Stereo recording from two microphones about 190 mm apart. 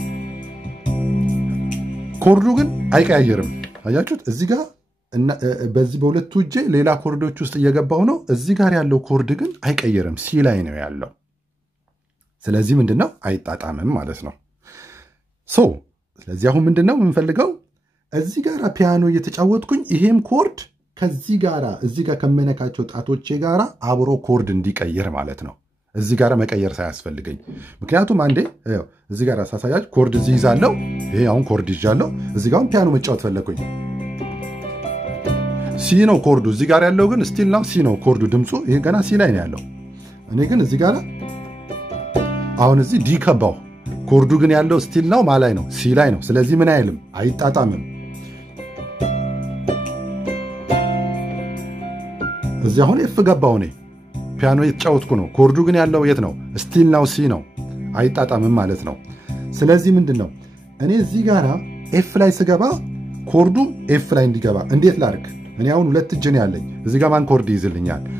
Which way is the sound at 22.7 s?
25° right (ahead or behind).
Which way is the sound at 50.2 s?
30° left (ahead or behind).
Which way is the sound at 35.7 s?
5° right (ahead or behind).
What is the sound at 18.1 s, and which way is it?
Speech, 20° right (ahead or behind).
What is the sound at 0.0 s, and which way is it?
Music, 45° left (ahead or behind).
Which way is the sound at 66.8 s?
5° right (ahead or behind).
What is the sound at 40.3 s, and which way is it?
Speech, 20° right (ahead or behind).